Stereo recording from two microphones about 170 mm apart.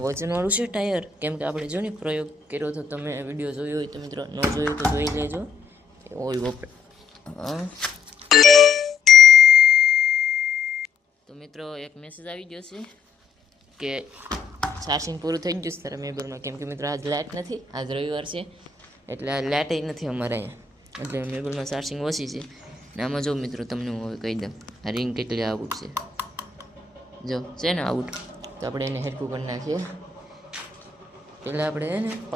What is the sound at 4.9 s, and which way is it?
Speech, 15° right (ahead or behind).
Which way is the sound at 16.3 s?
15° right (ahead or behind).